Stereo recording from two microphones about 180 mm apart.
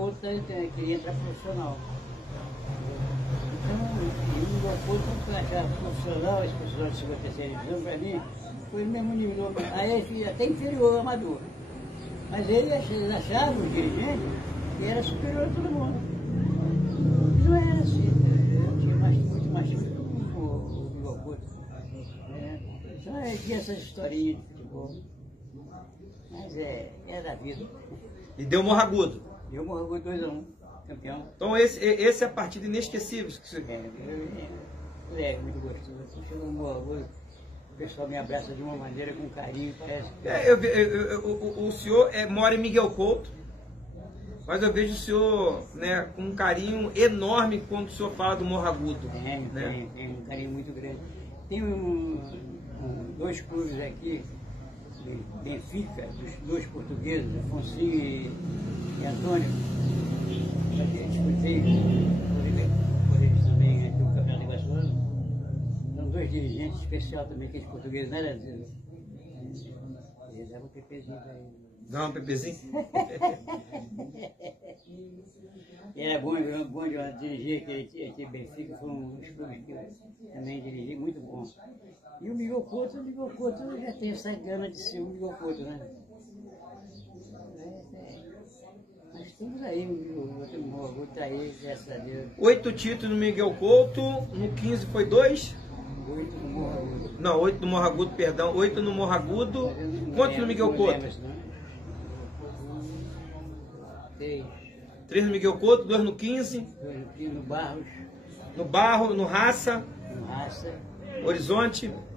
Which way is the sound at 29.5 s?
15° left (ahead or behind).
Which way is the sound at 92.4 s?
Centre (ahead or behind).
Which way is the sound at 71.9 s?
5° right (ahead or behind).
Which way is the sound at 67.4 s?
15° left (ahead or behind).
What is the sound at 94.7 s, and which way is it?
A man's voice, centre (ahead or behind).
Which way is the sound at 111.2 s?
5° right (ahead or behind).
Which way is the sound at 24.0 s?
20° left (ahead or behind).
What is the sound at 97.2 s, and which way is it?
A man's voice, centre (ahead or behind).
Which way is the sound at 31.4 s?
Centre (ahead or behind).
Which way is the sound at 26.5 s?
15° left (ahead or behind).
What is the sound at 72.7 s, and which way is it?
Speech, 20° left (ahead or behind).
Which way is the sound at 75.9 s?
20° left (ahead or behind).